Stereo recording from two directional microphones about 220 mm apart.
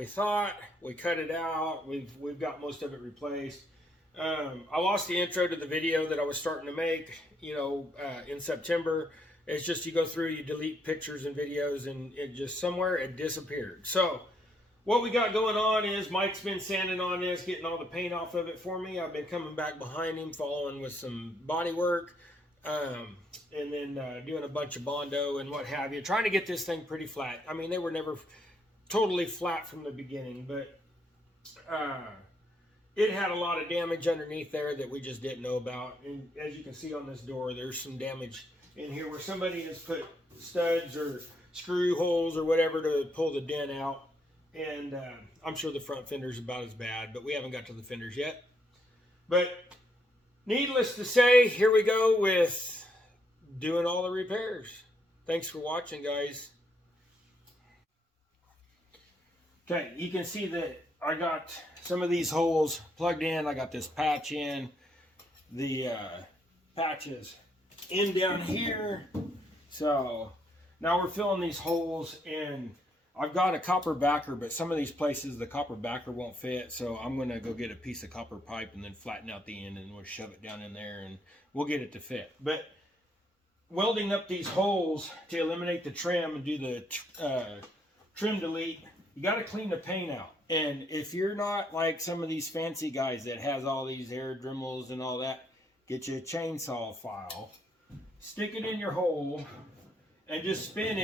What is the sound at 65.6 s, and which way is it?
Speech, 15° left (ahead or behind).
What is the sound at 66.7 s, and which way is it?
Speech, 25° left (ahead or behind).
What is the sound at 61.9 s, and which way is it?
Speech, centre (ahead or behind).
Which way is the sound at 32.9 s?
Centre (ahead or behind).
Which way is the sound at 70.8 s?
5° left (ahead or behind).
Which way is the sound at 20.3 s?
10° left (ahead or behind).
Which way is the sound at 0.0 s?
5° left (ahead or behind).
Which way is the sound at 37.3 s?
5° left (ahead or behind).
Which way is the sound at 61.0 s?
10° left (ahead or behind).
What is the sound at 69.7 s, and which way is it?
Speech, 20° left (ahead or behind).